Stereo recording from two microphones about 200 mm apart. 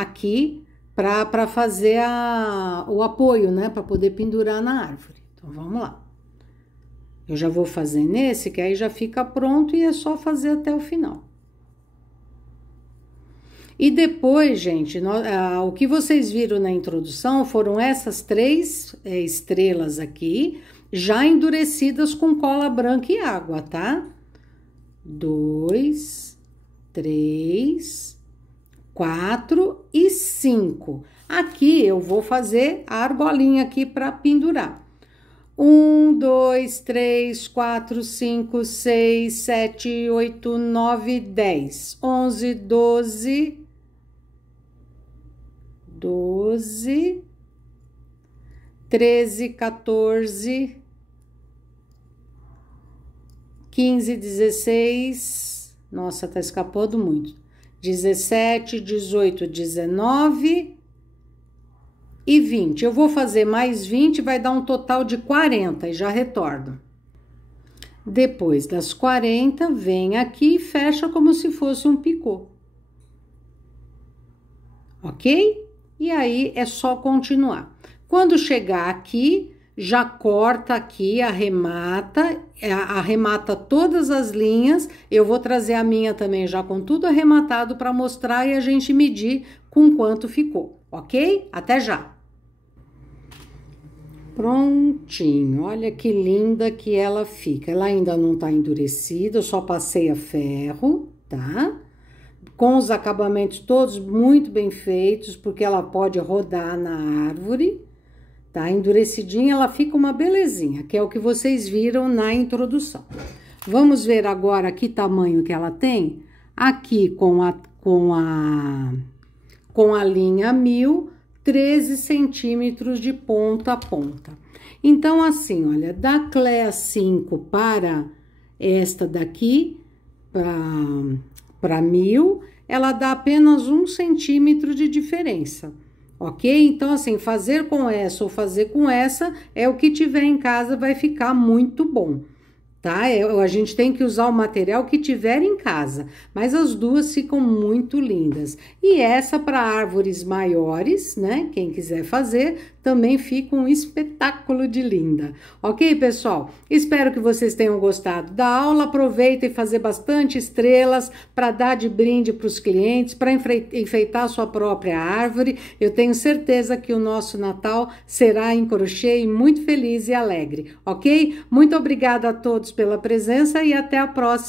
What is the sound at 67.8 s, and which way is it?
Speech, centre (ahead or behind).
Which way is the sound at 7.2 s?
Centre (ahead or behind).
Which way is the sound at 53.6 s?
Centre (ahead or behind).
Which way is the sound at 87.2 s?
Centre (ahead or behind).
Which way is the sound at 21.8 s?
Centre (ahead or behind).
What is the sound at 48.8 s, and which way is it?
Speech, centre (ahead or behind).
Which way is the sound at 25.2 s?
5° left (ahead or behind).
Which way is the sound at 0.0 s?
Centre (ahead or behind).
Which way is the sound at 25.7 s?
Centre (ahead or behind).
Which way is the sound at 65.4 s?
Centre (ahead or behind).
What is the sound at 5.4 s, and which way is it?
Speech, 5° left (ahead or behind).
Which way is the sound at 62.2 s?
Centre (ahead or behind).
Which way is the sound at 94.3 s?
5° right (ahead or behind).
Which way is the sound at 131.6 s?
10° left (ahead or behind).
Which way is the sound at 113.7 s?
Centre (ahead or behind).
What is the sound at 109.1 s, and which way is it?
Speech, 10° left (ahead or behind).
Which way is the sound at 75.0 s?
5° left (ahead or behind).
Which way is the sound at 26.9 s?
Centre (ahead or behind).